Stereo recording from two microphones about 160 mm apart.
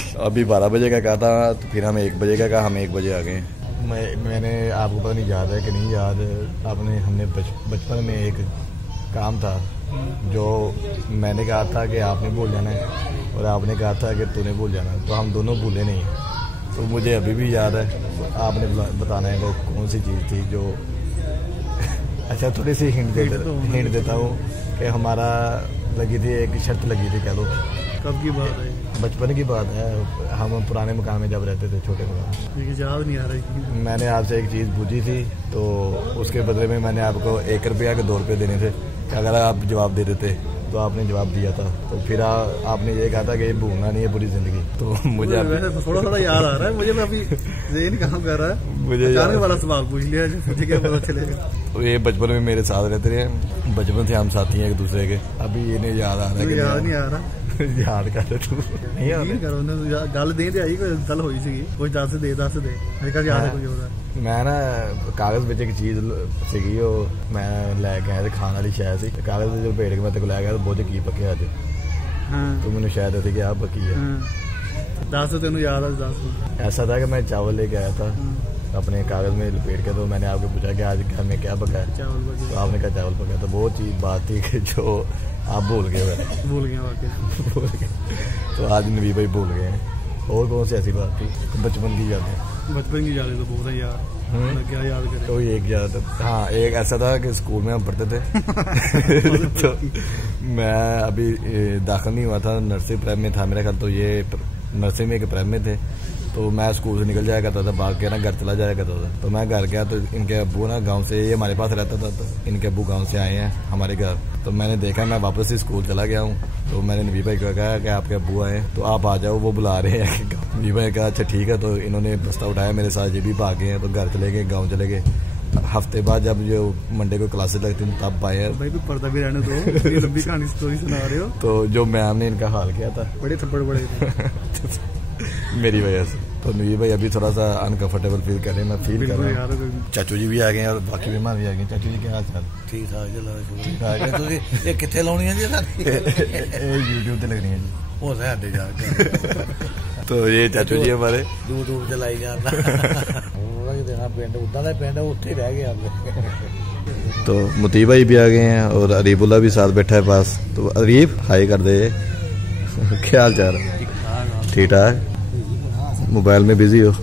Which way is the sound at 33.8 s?
10° right (ahead or behind).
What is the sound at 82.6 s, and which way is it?
Speech, 10° right (ahead or behind).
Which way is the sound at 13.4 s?
10° right (ahead or behind).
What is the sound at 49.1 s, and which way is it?
Speech, 15° left (ahead or behind).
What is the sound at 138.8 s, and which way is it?
Speech, 15° left (ahead or behind).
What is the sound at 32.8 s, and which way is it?
A man's voice, 15° left (ahead or behind).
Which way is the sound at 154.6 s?
10° left (ahead or behind).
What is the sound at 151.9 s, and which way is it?
Speech, 10° left (ahead or behind).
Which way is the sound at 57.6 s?
10° right (ahead or behind).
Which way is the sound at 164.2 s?
15° left (ahead or behind).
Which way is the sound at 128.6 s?
15° left (ahead or behind).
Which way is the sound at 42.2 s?
10° right (ahead or behind).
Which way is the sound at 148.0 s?
Centre (ahead or behind).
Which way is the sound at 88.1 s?
15° right (ahead or behind).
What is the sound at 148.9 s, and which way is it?
Speech, 20° right (ahead or behind).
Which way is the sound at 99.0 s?
10° right (ahead or behind).